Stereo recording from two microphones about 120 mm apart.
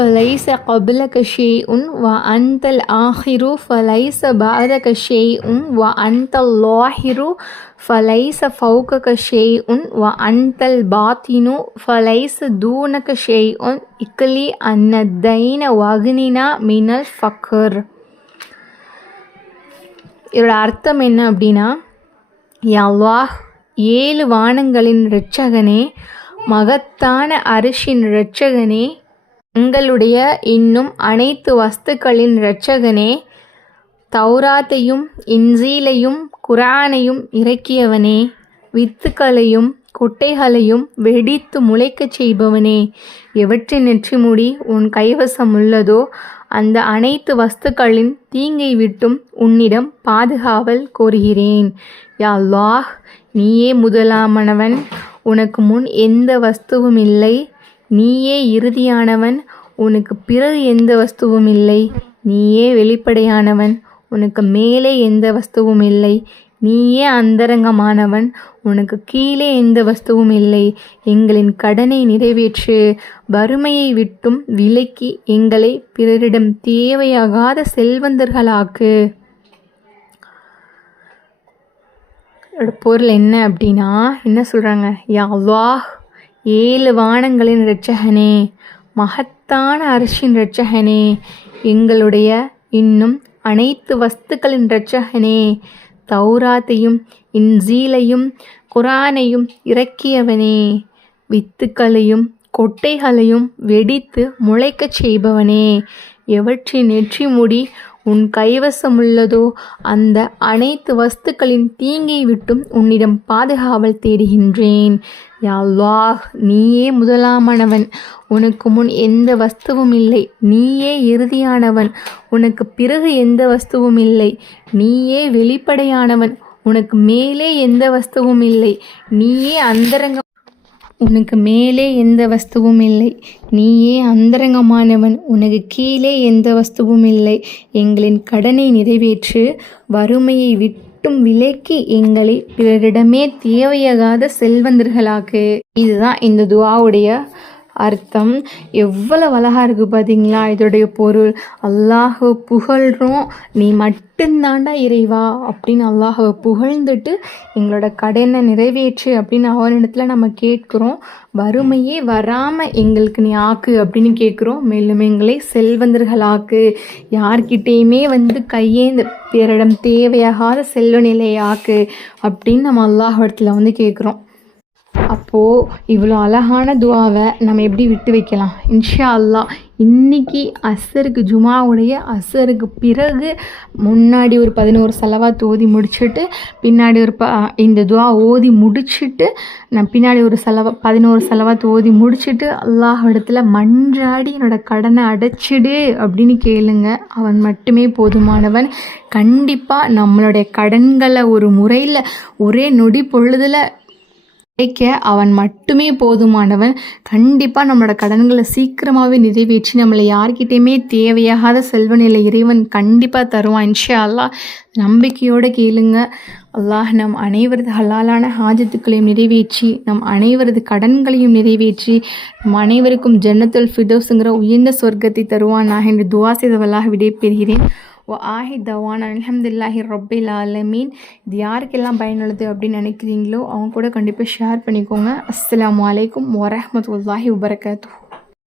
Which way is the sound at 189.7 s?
15° right (ahead or behind).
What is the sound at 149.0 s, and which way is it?
A woman's voice, 20° right (ahead or behind).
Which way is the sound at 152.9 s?
5° left (ahead or behind).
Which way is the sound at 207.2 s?
15° right (ahead or behind).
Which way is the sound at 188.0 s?
25° right (ahead or behind).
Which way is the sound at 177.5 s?
15° right (ahead or behind).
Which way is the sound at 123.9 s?
35° left (ahead or behind).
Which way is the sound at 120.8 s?
20° left (ahead or behind).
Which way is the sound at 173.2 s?
35° left (ahead or behind).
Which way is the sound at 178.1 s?
15° right (ahead or behind).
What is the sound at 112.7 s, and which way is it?
A woman's voice, 25° left (ahead or behind).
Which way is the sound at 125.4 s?
40° left (ahead or behind).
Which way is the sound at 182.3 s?
30° right (ahead or behind).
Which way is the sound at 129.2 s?
30° left (ahead or behind).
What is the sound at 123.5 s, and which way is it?
Speech, 45° left (ahead or behind).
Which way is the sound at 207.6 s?
25° right (ahead or behind).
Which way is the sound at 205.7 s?
45° right (ahead or behind).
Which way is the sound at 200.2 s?
30° right (ahead or behind).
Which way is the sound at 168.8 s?
20° left (ahead or behind).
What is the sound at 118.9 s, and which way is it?
A woman's voice, 40° left (ahead or behind).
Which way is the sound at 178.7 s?
Centre (ahead or behind).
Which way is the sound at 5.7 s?
40° left (ahead or behind).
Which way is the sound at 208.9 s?
40° right (ahead or behind).